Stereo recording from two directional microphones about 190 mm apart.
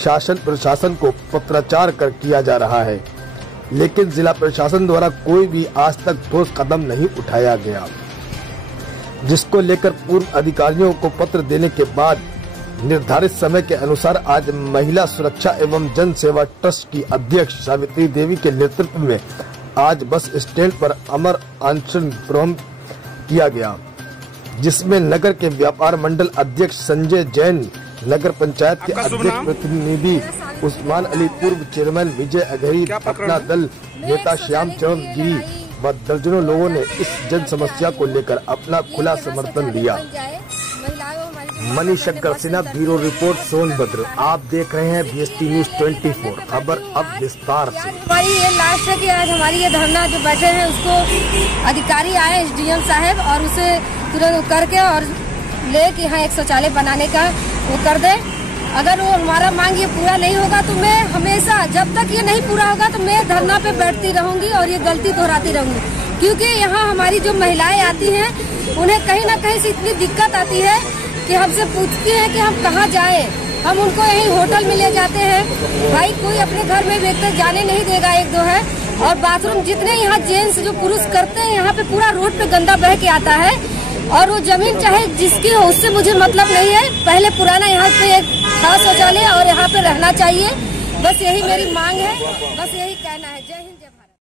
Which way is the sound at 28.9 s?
Centre (ahead or behind).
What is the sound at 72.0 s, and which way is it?
Speech, centre (ahead or behind).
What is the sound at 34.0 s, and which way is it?
A man's voice, 20° right (ahead or behind).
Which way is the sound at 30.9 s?
20° right (ahead or behind).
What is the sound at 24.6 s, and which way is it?
A man's voice, 20° right (ahead or behind).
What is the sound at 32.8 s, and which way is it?
Speech, 5° left (ahead or behind).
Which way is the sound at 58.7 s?
Centre (ahead or behind).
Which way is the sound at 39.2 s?
5° right (ahead or behind).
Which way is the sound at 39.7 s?
20° right (ahead or behind).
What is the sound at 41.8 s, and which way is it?
A man's voice, 15° right (ahead or behind).